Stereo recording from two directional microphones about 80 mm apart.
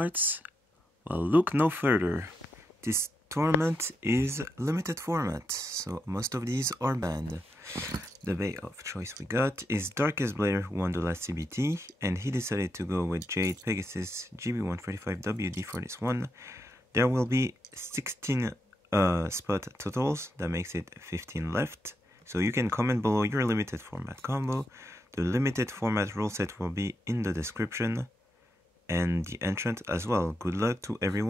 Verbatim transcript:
Well, look no further. This tournament is limited format, so most of these are banned. The bay of choice we got is Darkest Blair, who won the last C B T, and he decided to go with Jade Pegasus G B one forty-five W D for this one. There will be sixteen uh, spot totals, that makes it fifteen left. So you can comment below your limited format combo. The limited format rule set will be in the description, and the entrant as well. Good luck to everyone.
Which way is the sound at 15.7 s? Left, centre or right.
Right.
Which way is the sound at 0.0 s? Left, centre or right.
Right.